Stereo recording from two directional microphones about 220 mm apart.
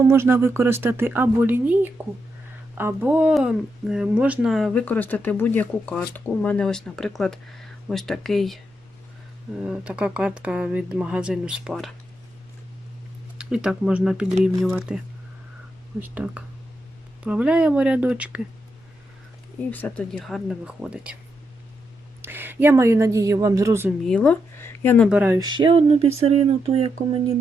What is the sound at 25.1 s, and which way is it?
Speech, 10° right (ahead or behind).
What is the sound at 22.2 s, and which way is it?
A woman's voice, 10° right (ahead or behind).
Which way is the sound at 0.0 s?
10° right (ahead or behind).